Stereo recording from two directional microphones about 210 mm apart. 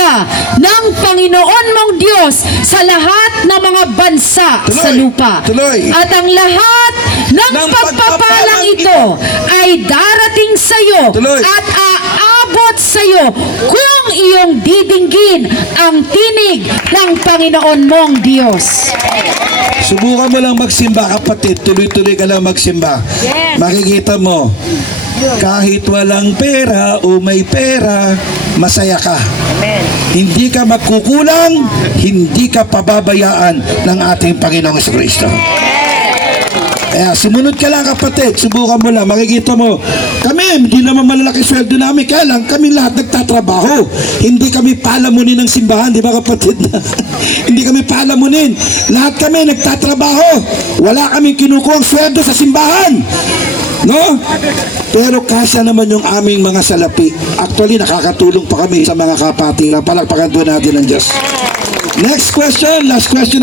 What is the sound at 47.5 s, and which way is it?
Speech, 35° left (ahead or behind).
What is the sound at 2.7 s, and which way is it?
A woman's voice, 45° left (ahead or behind).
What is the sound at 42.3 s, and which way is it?
Speech, 35° left (ahead or behind).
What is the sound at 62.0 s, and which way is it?
Speech, 35° left (ahead or behind).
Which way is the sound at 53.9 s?
35° left (ahead or behind).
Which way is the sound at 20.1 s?
35° left (ahead or behind).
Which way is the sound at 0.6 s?
40° left (ahead or behind).